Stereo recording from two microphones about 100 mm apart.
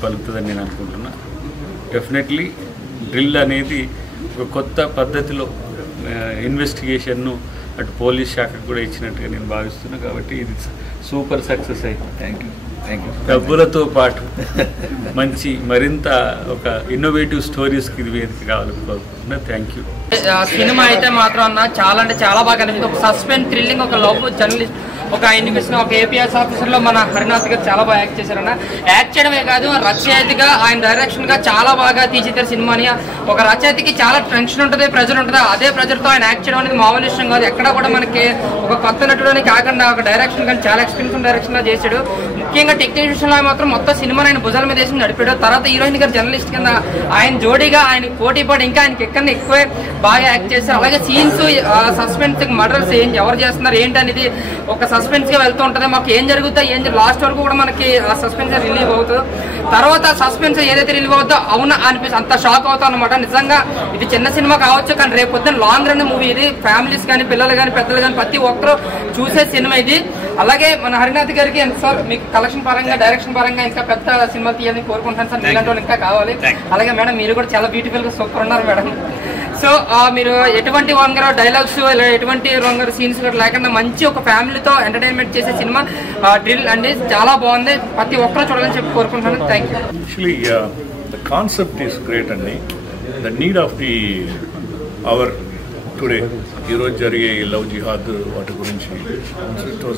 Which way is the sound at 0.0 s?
5° right (ahead or behind).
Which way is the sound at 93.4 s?
15° right (ahead or behind).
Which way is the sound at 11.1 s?
5° right (ahead or behind).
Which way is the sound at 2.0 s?
5° right (ahead or behind).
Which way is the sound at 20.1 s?
15° right (ahead or behind).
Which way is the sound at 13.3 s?
5° right (ahead or behind).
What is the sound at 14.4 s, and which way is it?
Speech, 15° right (ahead or behind).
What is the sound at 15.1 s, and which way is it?
Speech, 5° right (ahead or behind).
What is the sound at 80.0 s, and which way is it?
A man's voice, 15° right (ahead or behind).